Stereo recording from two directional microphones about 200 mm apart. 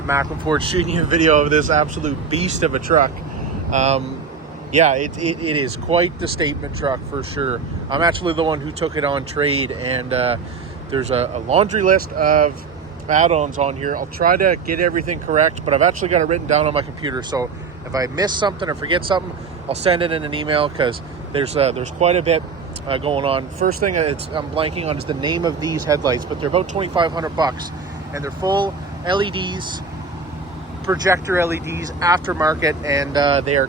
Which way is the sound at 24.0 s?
25° right (ahead or behind).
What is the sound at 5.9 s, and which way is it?
Speech, 25° right (ahead or behind).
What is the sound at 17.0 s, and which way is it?
Speech, 20° right (ahead or behind).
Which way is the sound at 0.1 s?
20° right (ahead or behind).